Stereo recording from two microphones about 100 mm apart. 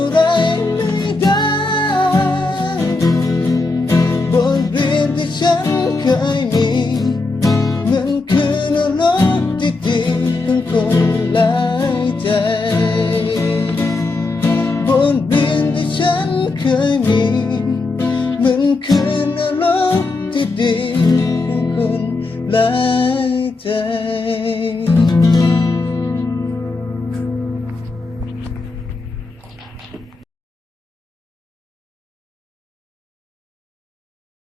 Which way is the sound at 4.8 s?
50° left (ahead or behind).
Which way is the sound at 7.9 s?
50° left (ahead or behind).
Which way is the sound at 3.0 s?
35° left (ahead or behind).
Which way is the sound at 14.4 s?
20° left (ahead or behind).